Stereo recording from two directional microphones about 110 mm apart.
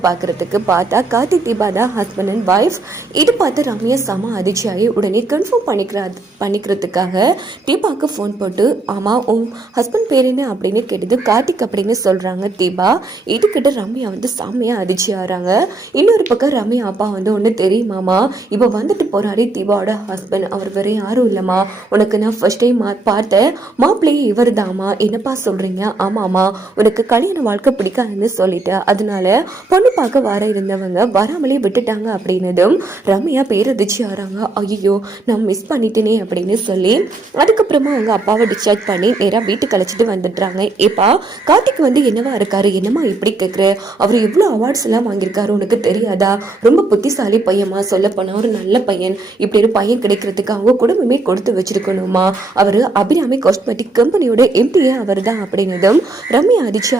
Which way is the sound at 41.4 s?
40° right (ahead or behind).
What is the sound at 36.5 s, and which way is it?
A woman's voice, 40° right (ahead or behind).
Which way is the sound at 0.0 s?
30° right (ahead or behind).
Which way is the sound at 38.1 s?
30° right (ahead or behind).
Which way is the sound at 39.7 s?
30° right (ahead or behind).